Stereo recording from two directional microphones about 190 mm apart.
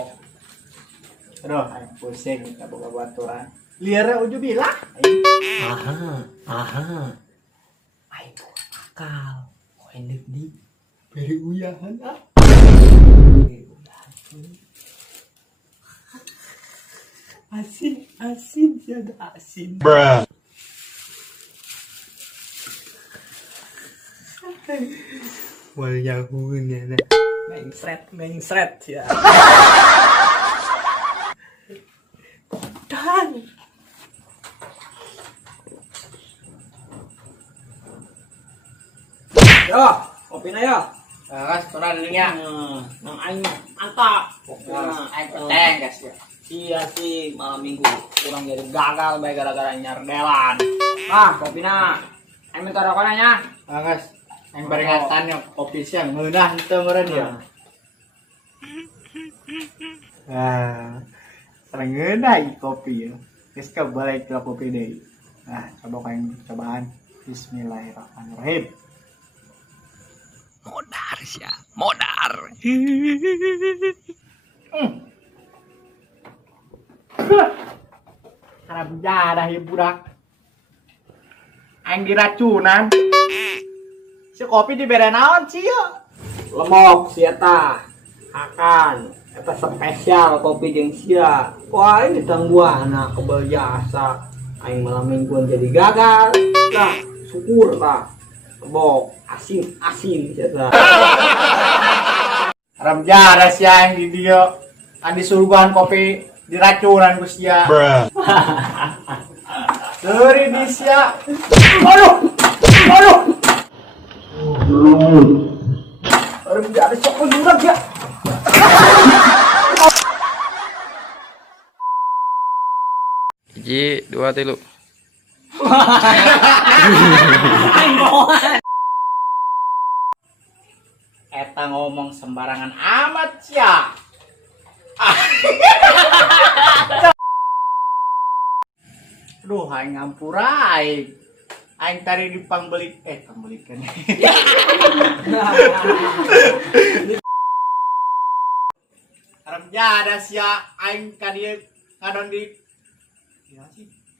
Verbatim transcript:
Aduh, pusing kita boga baturan. Liara ujubillah. Aha, aha. Ayo akal. Kok endek di beri uyahan ah. Asin, asin, siada asin. Bruh. Wal yahunya nah. Mengsret, mengsret ya. Dan yo, kopi na yo. Kas tura dulunya. Nang aing mantap. Nah, aing peteng guys ya. Iya sih, malam minggu kurang jadi gagal bae gara-gara nyardelan. Ah, kopi na. Aing minta rokokna nya. Ah, guys. Aing peringatan yo kopi siang ngeunah teu meureun ya. Ah. Sareng ngeunah kopi ya. Geus ka balik ke kopi deui. Nah, coba aing cobaan. Bismillahirrahmanirrahim. Modar ya, modar. Hmm. Harap jadah ya budak. Aing diracunan. Si kopi dibere naon sih ya? Lemok si eta. Akan eta spesial kopi jeung sia. Wah, ini tangguana kebal jasa. Aing malam mingguan jadi gagal. Nah, syukur tah. Bok asin asin sia. Harap jadah si aing di dieu. Kan disuruhan kopi diracunan ku sia. Sorry di sia. Aduh. Aduh. Harap jadah sok juga ya. Hiji, dua, tilu. Eta ngomong sembarangan amat ya. Aduh, aing ngampura aing. Aing tadi dipangbelit eh pambelikan. Harap jadah sia aing ka dieu ngadon di ya sih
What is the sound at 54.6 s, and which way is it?
Speech, 20° right (ahead or behind).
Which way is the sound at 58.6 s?
Centre (ahead or behind).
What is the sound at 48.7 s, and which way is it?
Speech, centre (ahead or behind).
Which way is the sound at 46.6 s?
5° right (ahead or behind).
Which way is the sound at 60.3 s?
15° right (ahead or behind).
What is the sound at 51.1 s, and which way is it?
Speech, 20° right (ahead or behind).